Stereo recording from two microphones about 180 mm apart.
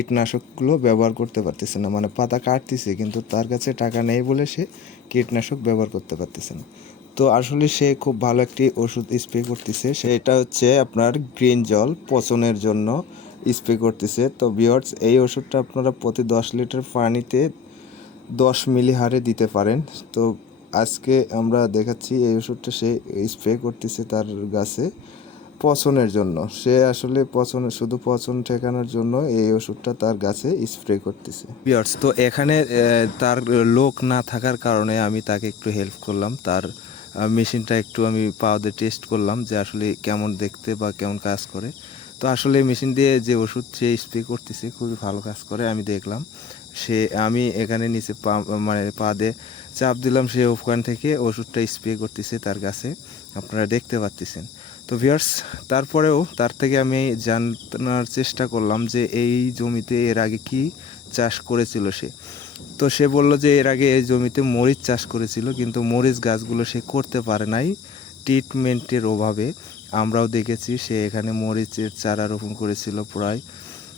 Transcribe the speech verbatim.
কীটনাশকগুলো ব্যবহার করতে পারতেছে না, মানে পাতা কাটতেছে কিন্তু তার কাছে টাকা নেই বলে সে কীটনাশক ব্যবহার করতে পারতেছে না। তো আসলে সে খুব ভালো একটি ওষুধ স্প্রে করতেছে, সেটা হচ্ছে আপনার গ্রিন জল পচনের জন্য স্প্রে করতেছে। তো ভিউয়ার্স, এই ওষুধটা আপনারা প্রতি দশ লিটার পানিতে দশ মিলি হারে দিতে পারেন। তো আজকে আমরা দেখাচ্ছি এই ওষুধটা সে স্প্রে করতেছে তার গাছে পচনের জন্য। সে আসলে পচন শুধু পচন ঠেকানোর জন্য এই ওষুধটা তার গাছে স্প্রে করতেছে। ভিউয়ার্স, তো এখানে তার লোক না থাকার কারণে আমি তাকে একটু হেল্প করলাম। তার মেশিনটা একটু আমি পাওয়াতে টেস্ট করলাম যে আসলে কেমন দেখতে বা কেমন কাজ করে। তো আসলে মেশিন দিয়ে যে ওষুধ সে স্প্রে করতেছে খুবই ভালো কাজ করে আমি দেখলাম। সে আমি এখানে নিচে পা মানে পা দিয়ে চাপ দিলাম, সে ওখান থেকে ওষুধটা স্প্রে করতেছে তার গাছে, আপনারা দেখতে পাচ্ছেন। তো ভিউয়ার্স, তারপরেও তার থেকে আমি জানার চেষ্টা করলাম যে এই জমিতে এর আগে কি চাষ করেছিল সে। তো সে বলল যে এর আগে এই জমিতে মরিচ চাষ করেছিল, কিন্তু মরিচ গাছগুলো সে করতে পারে নাই ট্রিটমেন্টের অভাবে। আমরাও দেখেছি সে এখানে মরিচের চারা রোপণ করেছিল প্রায়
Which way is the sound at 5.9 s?
40° left (ahead or behind).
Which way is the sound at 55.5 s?
30° left (ahead or behind).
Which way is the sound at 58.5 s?
35° left (ahead or behind).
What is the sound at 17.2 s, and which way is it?
Speech, 55° left (ahead or behind).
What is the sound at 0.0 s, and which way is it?
Speech, 50° left (ahead or behind).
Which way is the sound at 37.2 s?
35° left (ahead or behind).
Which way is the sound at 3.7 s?
55° left (ahead or behind).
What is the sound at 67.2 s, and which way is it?
Speech, 40° left (ahead or behind).